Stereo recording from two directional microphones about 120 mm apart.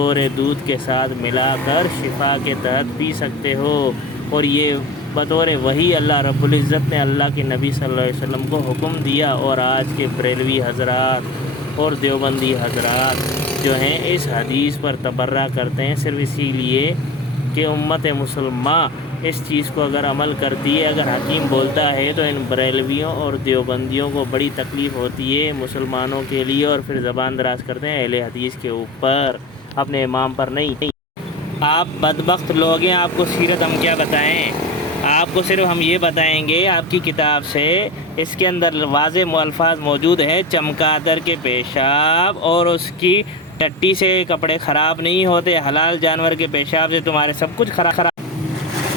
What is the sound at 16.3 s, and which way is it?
Speech, 40° left (ahead or behind).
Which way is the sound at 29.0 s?
55° left (ahead or behind).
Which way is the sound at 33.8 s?
75° left (ahead or behind).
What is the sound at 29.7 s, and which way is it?
Speech, 35° left (ahead or behind).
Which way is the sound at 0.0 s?
40° left (ahead or behind).